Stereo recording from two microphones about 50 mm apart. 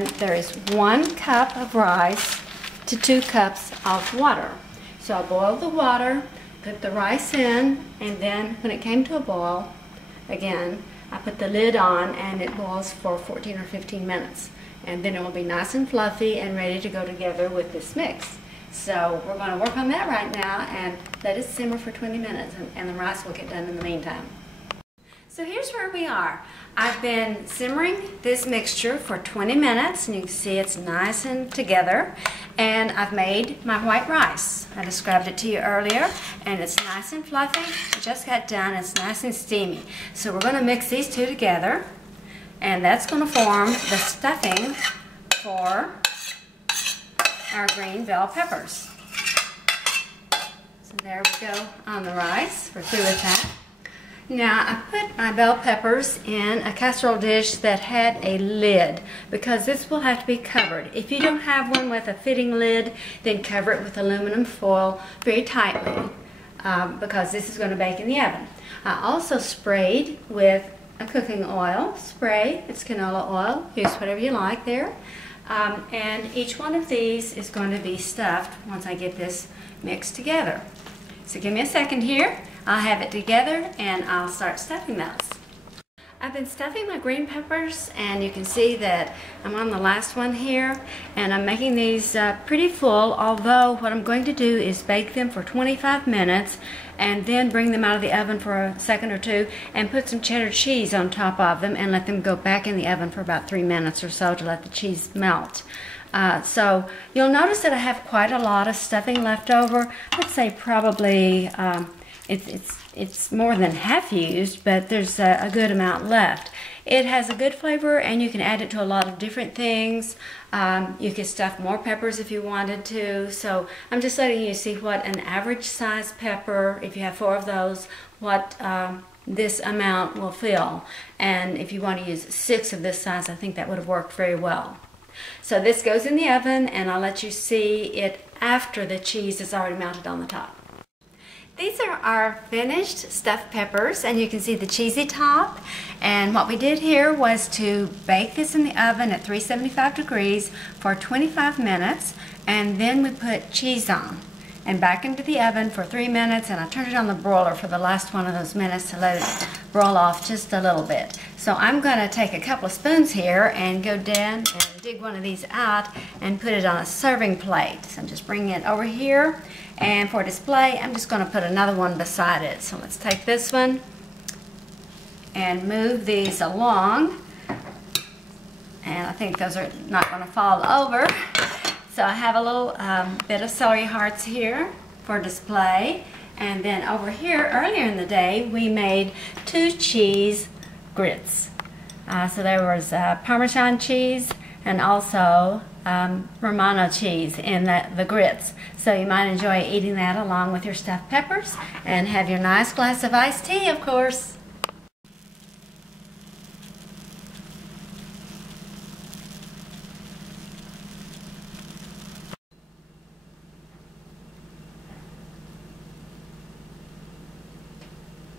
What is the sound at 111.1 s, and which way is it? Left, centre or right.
Speech, left.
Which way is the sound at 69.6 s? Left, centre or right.
Centre.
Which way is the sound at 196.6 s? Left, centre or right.
Centre.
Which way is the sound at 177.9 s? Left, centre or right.
Centre.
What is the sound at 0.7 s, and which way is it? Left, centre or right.
Speech, right.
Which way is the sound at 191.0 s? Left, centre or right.
Left.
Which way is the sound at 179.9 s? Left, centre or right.
Centre.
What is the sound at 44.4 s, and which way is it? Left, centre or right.
Cutlery, centre.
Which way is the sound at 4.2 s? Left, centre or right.
Centre.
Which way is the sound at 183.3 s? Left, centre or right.
Centre.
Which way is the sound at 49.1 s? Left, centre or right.
Centre.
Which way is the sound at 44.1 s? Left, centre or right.
Centre.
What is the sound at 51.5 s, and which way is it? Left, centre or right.
Cutlery, centre.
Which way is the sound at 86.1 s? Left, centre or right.
Centre.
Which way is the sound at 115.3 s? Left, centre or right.
Centre.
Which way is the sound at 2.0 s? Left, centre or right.
Centre.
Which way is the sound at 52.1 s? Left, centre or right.
Centre.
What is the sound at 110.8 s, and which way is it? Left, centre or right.
A woman's voice, centre.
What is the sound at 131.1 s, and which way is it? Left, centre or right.
A woman's voice, centre.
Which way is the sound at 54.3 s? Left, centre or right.
Centre.